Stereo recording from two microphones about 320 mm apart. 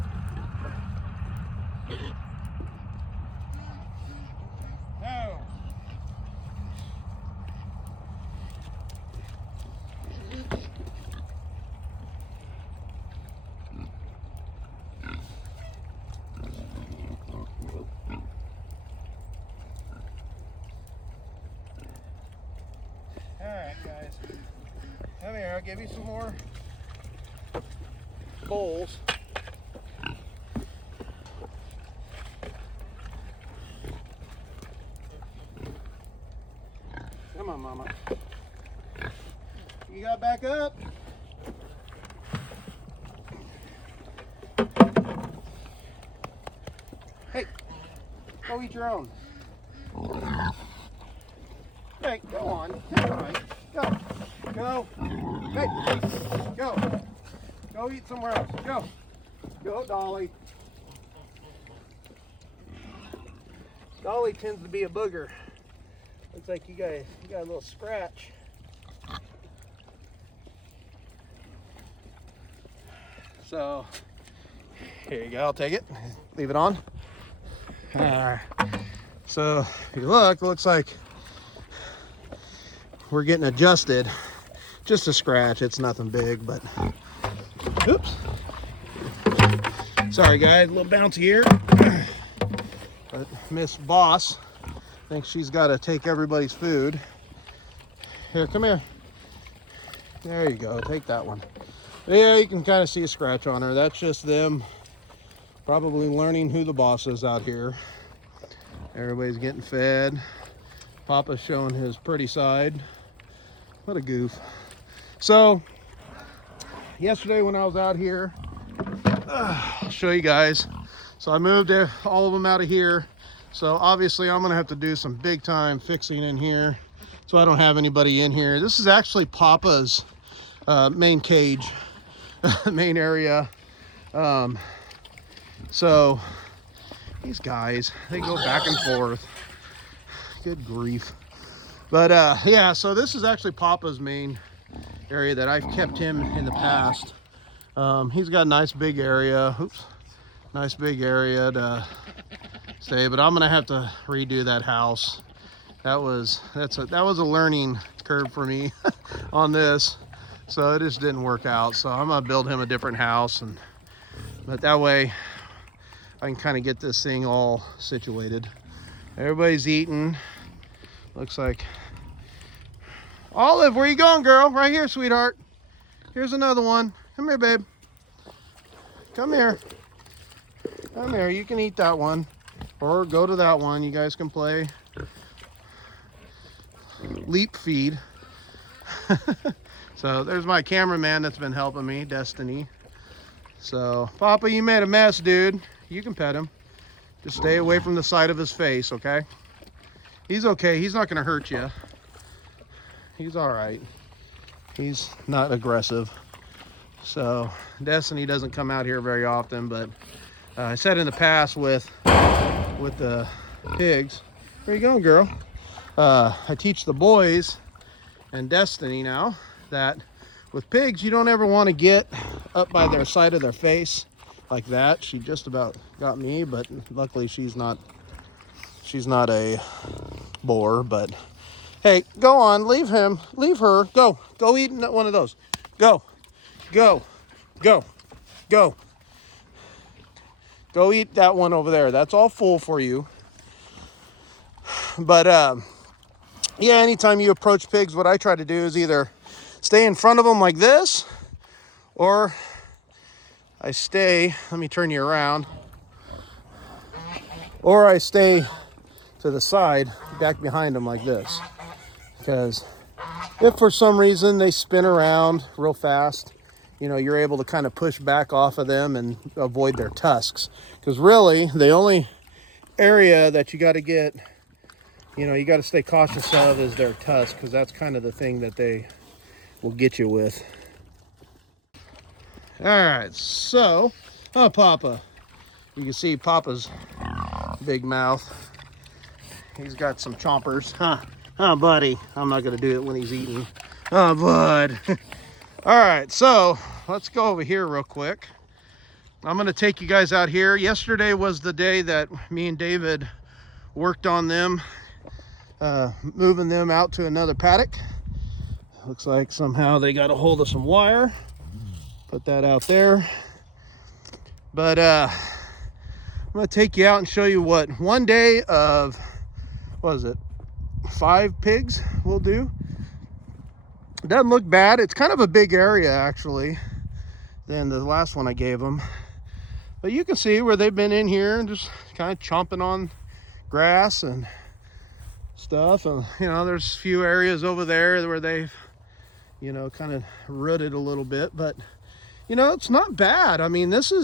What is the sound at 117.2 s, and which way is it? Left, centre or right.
Speech, left.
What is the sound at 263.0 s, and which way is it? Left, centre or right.
Goose, centre.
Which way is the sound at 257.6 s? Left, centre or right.
Centre.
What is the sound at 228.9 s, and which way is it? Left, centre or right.
Speech, centre.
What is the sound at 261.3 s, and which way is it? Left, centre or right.
Goose, centre.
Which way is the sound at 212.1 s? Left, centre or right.
Left.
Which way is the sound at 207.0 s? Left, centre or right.
Centre.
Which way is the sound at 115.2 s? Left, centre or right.
Centre.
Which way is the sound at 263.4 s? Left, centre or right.
Centre.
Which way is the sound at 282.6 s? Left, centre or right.
Centre.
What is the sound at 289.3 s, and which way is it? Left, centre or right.
Speech, centre.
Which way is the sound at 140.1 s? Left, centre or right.
Centre.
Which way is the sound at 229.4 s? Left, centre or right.
Centre.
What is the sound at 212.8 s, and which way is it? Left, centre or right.
Speech, centre.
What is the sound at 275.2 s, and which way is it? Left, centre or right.
Speech, right.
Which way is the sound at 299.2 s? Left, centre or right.
Centre.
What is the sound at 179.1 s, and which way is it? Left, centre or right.
Speech, centre.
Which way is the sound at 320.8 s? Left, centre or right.
Centre.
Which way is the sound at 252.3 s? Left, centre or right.
Centre.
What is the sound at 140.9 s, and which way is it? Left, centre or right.
Speech, centre.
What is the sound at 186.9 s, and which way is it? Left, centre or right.
Speech, centre.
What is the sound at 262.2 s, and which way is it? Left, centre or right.
Speech, centre.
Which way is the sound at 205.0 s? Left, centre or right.
Centre.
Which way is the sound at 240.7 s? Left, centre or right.
Centre.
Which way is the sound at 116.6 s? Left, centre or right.
Left.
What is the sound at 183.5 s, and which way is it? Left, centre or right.
Speech, centre.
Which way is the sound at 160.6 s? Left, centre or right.
Centre.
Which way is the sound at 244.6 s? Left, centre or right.
Centre.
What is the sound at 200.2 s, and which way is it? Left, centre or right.
Speech, centre.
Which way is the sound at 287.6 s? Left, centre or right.
Centre.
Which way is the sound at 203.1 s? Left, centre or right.
Centre.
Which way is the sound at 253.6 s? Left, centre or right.
Centre.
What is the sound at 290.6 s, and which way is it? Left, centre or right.
Speech, centre.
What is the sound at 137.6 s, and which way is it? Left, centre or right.
Speech, centre.